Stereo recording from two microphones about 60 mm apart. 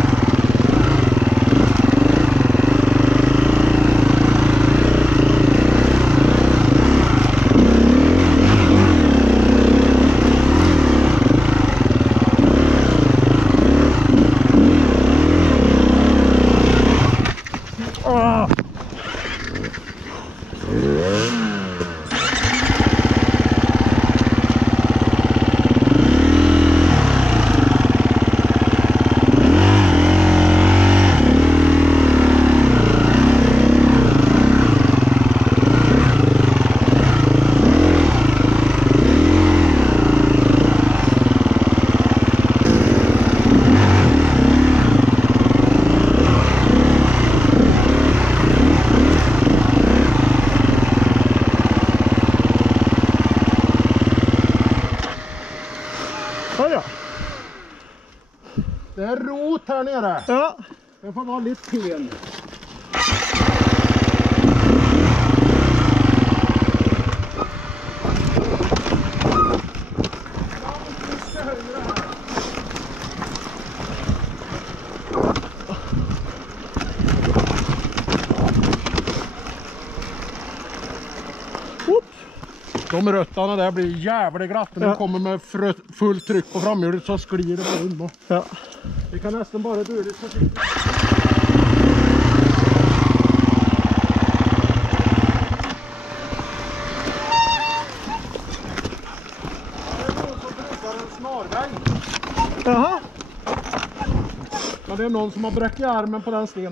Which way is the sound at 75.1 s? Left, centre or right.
Centre.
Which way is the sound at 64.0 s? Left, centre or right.
Right.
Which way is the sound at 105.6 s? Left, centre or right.
Right.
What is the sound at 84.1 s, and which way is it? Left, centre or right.
Speech, right.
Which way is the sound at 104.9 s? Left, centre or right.
Right.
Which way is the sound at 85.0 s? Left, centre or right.
Centre.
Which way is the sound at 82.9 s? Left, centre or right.
Centre.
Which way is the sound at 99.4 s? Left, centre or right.
Right.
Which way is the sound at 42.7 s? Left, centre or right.
Right.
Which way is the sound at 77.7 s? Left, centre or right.
Centre.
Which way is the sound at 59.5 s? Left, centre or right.
Centre.